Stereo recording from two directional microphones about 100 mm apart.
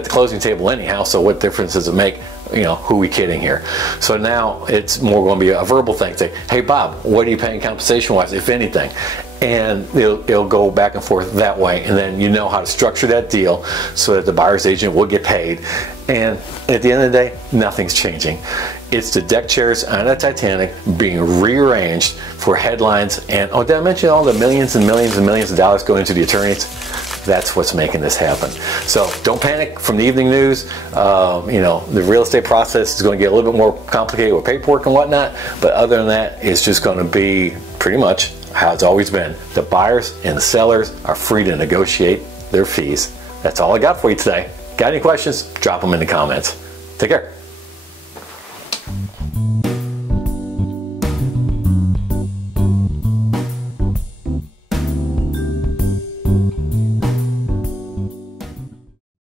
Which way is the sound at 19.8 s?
40° right (ahead or behind).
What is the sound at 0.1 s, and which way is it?
Speech, 35° right (ahead or behind).